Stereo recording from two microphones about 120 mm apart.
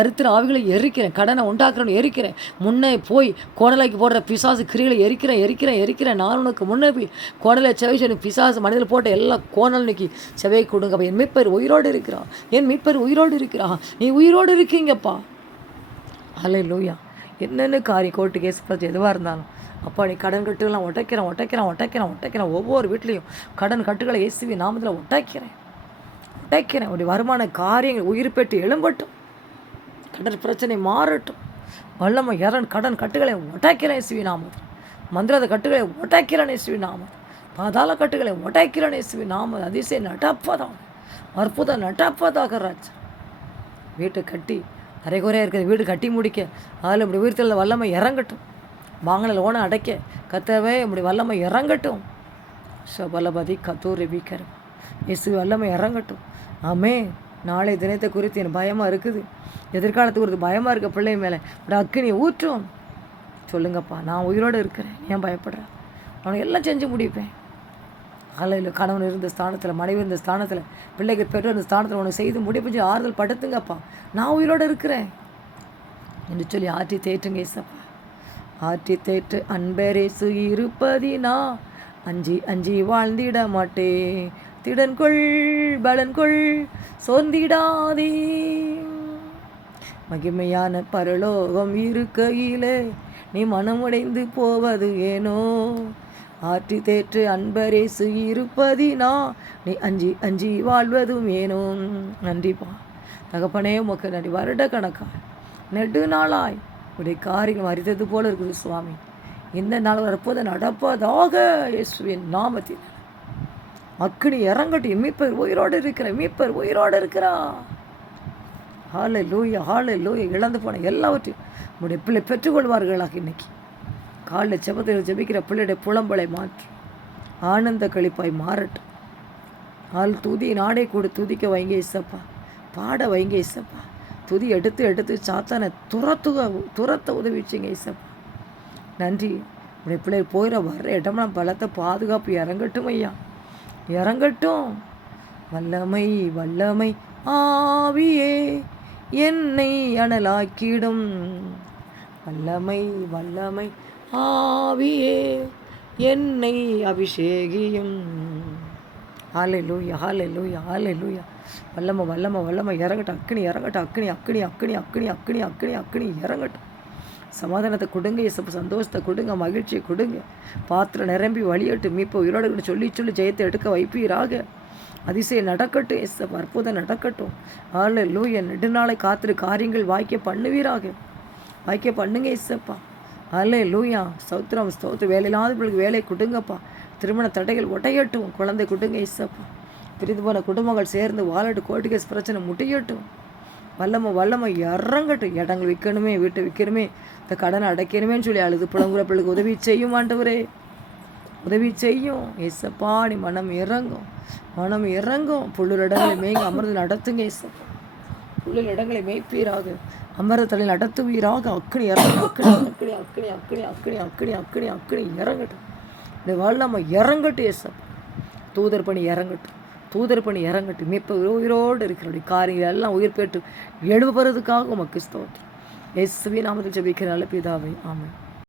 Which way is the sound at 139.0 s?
20° right (ahead or behind).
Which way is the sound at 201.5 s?
15° right (ahead or behind).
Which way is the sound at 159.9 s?
10° right (ahead or behind).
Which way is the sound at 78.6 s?
20° right (ahead or behind).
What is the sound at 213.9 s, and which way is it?
Speech, 30° right (ahead or behind).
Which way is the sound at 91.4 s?
15° right (ahead or behind).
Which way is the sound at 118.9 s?
15° right (ahead or behind).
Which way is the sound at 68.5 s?
20° right (ahead or behind).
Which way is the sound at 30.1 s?
50° right (ahead or behind).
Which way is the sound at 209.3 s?
35° right (ahead or behind).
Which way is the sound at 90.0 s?
20° right (ahead or behind).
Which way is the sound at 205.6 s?
25° right (ahead or behind).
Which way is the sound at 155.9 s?
45° right (ahead or behind).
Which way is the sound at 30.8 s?
20° right (ahead or behind).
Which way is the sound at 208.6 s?
65° right (ahead or behind).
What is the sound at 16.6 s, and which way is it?
Speech, 20° right (ahead or behind).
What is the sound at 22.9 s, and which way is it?
A woman's voice, 10° right (ahead or behind).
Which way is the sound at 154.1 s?
45° right (ahead or behind).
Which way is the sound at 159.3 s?
25° right (ahead or behind).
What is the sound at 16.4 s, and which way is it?
Speech, 40° right (ahead or behind).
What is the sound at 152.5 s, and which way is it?
Speech, 20° right (ahead or behind).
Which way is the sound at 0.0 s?
45° right (ahead or behind).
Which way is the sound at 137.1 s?
20° right (ahead or behind).